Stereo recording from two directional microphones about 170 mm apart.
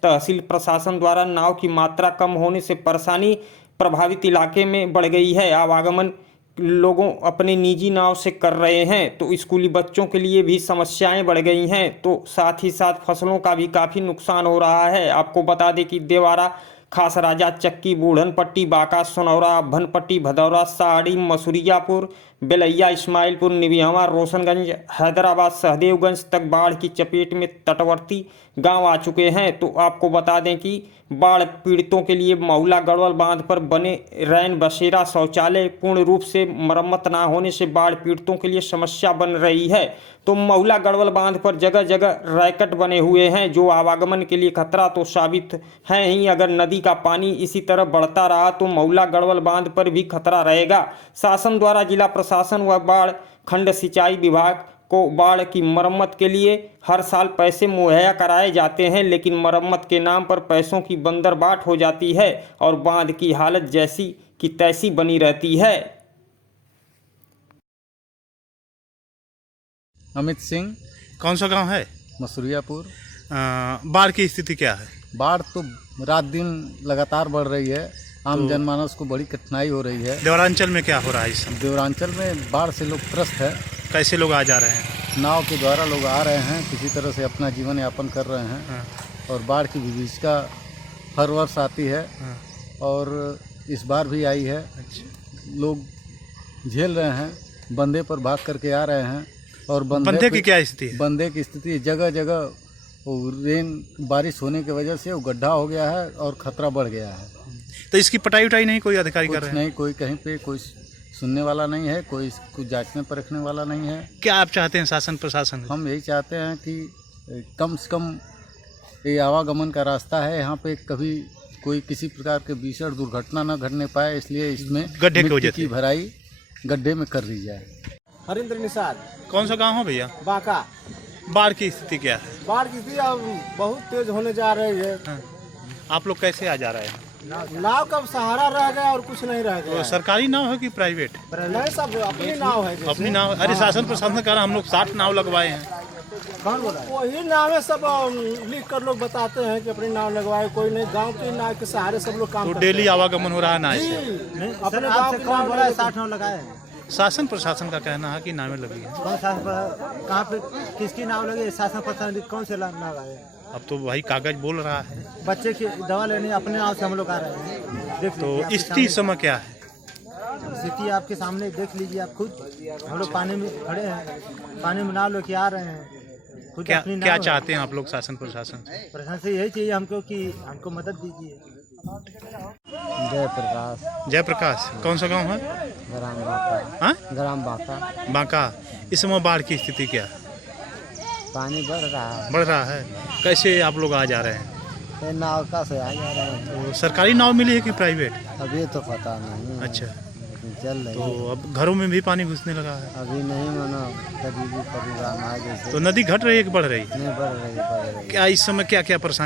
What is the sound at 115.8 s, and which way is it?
Speech, 35° left (ahead or behind).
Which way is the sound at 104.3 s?
20° left (ahead or behind).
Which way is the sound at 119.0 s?
35° left (ahead or behind).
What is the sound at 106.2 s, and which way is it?
Speech, 15° left (ahead or behind).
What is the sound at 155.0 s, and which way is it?
Speech, 20° left (ahead or behind).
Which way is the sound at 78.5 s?
35° left (ahead or behind).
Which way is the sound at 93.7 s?
40° left (ahead or behind).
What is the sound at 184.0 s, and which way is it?
Speech, 5° right (ahead or behind).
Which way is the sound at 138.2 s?
20° left (ahead or behind).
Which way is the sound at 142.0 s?
20° left (ahead or behind).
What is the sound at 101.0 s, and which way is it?
Speech, 40° left (ahead or behind).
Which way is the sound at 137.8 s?
Centre (ahead or behind).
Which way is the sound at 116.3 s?
35° left (ahead or behind).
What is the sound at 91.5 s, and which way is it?
A man's voice, 40° left (ahead or behind).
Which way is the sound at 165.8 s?
35° left (ahead or behind).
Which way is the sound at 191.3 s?
15° left (ahead or behind).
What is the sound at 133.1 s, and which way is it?
Speech, 10° right (ahead or behind).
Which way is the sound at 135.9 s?
10° right (ahead or behind).